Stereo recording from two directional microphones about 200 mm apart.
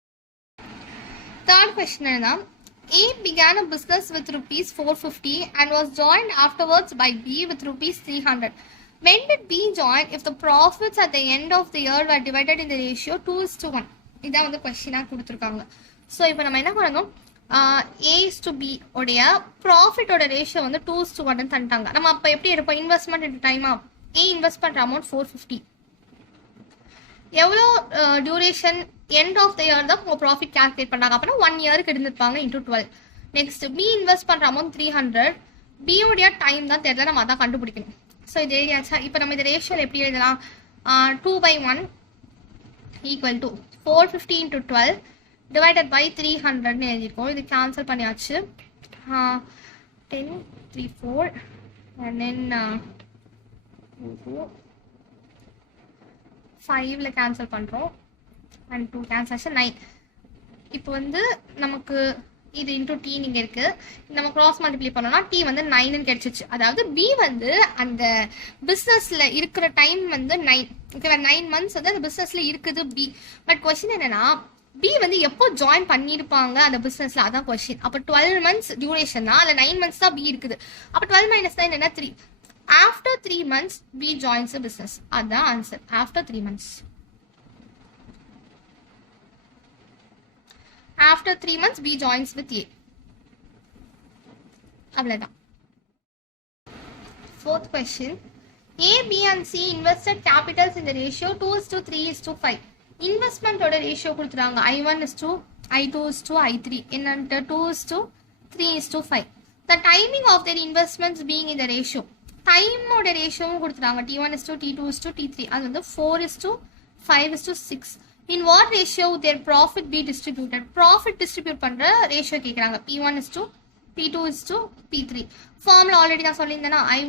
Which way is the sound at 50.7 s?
60° left (ahead or behind).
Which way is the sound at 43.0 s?
60° left (ahead or behind).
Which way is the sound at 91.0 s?
55° left (ahead or behind).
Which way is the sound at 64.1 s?
65° left (ahead or behind).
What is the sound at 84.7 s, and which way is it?
A child's voice, 55° left (ahead or behind).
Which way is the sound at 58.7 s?
60° left (ahead or behind).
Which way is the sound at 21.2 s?
60° left (ahead or behind).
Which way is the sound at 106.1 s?
55° left (ahead or behind).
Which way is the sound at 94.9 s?
50° left (ahead or behind).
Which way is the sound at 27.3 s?
60° left (ahead or behind).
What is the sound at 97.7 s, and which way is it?
A child's voice, 60° left (ahead or behind).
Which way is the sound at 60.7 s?
60° left (ahead or behind).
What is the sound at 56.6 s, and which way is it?
A woman's voice, 60° left (ahead or behind).